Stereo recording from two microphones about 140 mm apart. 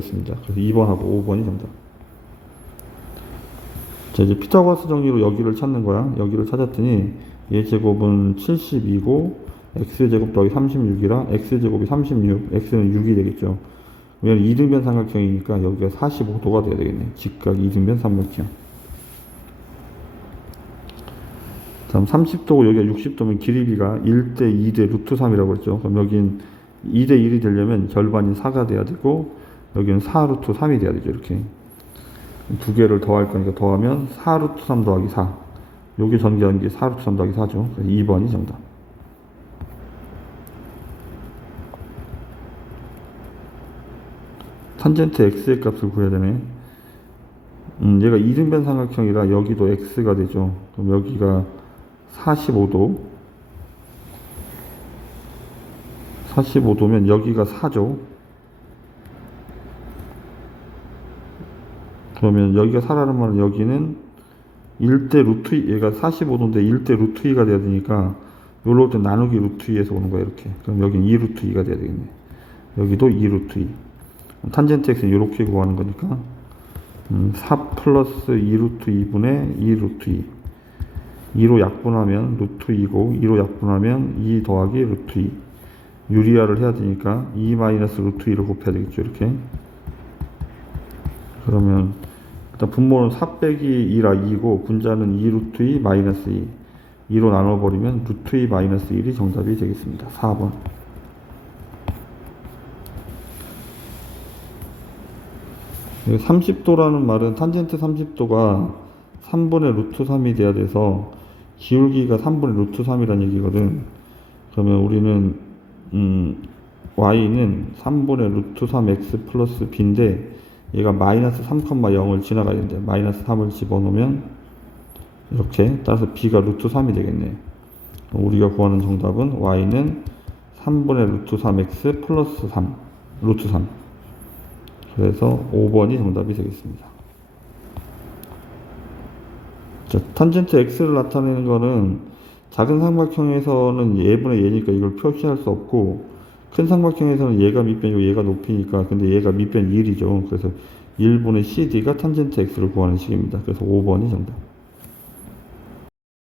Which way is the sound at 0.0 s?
35° left (ahead or behind).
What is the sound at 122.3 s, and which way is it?
Speech, 40° left (ahead or behind).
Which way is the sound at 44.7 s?
10° left (ahead or behind).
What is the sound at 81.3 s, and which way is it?
Speech, 10° left (ahead or behind).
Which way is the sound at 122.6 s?
25° left (ahead or behind).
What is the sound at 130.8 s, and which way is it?
Speech, 45° left (ahead or behind).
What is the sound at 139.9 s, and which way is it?
A man's voice, 30° left (ahead or behind).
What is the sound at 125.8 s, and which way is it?
Speech, 25° left (ahead or behind).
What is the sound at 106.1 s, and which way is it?
A man's voice, 30° left (ahead or behind).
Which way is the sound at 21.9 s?
5° left (ahead or behind).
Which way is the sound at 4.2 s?
30° left (ahead or behind).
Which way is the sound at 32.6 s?
10° left (ahead or behind).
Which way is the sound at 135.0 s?
35° left (ahead or behind).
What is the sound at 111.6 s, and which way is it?
Speech, 30° left (ahead or behind).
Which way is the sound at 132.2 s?
30° left (ahead or behind).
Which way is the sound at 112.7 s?
30° left (ahead or behind).